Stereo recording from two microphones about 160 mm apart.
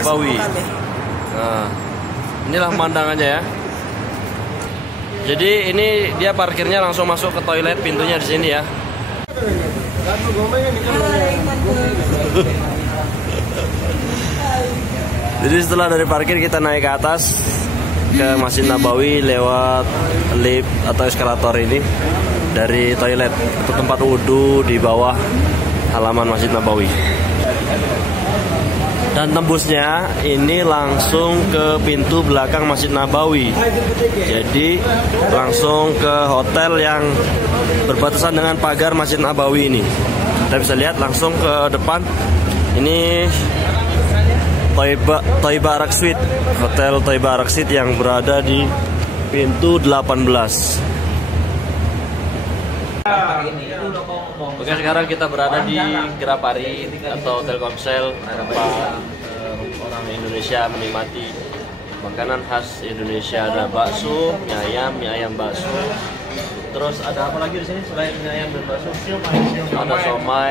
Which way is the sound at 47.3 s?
10° left (ahead or behind).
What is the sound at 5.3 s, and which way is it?
Speech, centre (ahead or behind).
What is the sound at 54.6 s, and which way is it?
A man's voice, centre (ahead or behind).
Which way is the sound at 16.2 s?
15° left (ahead or behind).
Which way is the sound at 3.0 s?
Centre (ahead or behind).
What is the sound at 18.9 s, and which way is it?
Speech, 15° left (ahead or behind).